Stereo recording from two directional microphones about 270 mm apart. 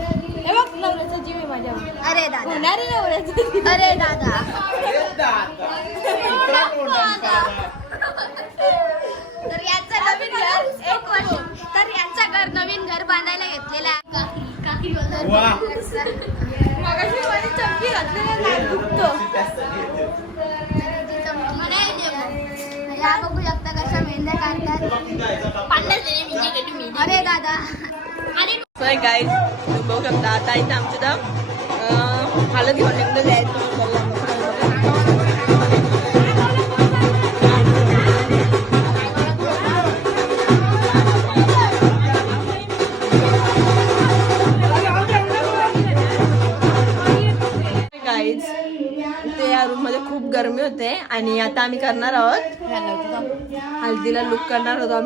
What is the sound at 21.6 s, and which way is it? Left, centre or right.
Chatter, centre.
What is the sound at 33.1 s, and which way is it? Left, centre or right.
Speech, centre.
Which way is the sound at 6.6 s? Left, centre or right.
Centre.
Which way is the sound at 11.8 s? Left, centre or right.
Left.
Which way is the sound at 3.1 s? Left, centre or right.
Centre.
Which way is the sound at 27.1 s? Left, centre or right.
Centre.